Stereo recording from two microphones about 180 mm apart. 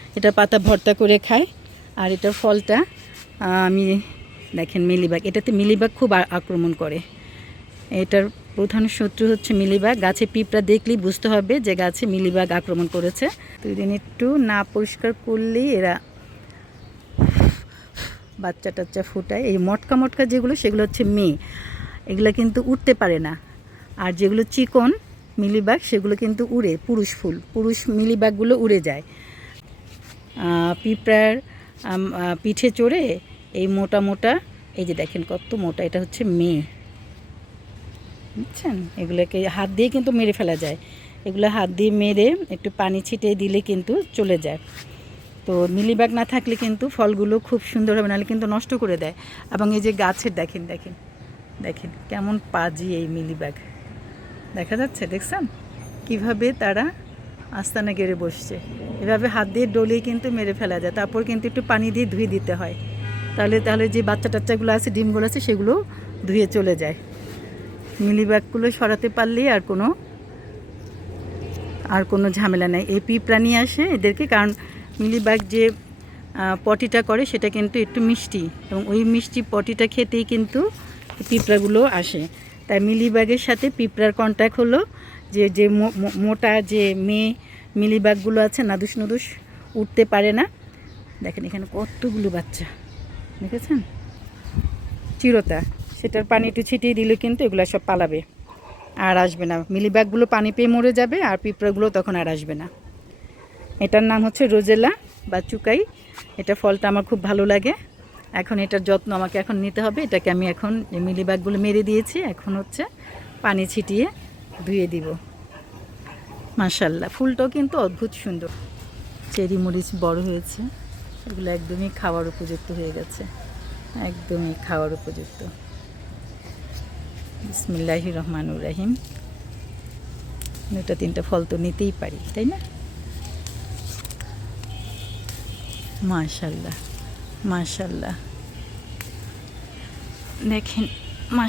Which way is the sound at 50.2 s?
15° right (ahead or behind).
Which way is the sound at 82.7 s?
10° right (ahead or behind).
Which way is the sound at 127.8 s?
5° right (ahead or behind).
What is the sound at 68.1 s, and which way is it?
Speech, 15° right (ahead or behind).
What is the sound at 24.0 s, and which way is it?
Speech, 10° right (ahead or behind).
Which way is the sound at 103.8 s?
10° right (ahead or behind).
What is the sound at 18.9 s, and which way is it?
Speech, 15° right (ahead or behind).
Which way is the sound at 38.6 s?
Centre (ahead or behind).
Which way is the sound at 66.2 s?
10° right (ahead or behind).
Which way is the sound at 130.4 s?
Centre (ahead or behind).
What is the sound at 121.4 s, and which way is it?
Speech, 20° right (ahead or behind).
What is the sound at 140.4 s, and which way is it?
Speech, 5° left (ahead or behind).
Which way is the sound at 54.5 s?
5° right (ahead or behind).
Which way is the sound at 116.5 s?
Centre (ahead or behind).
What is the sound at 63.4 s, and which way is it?
Speech, 5° left (ahead or behind).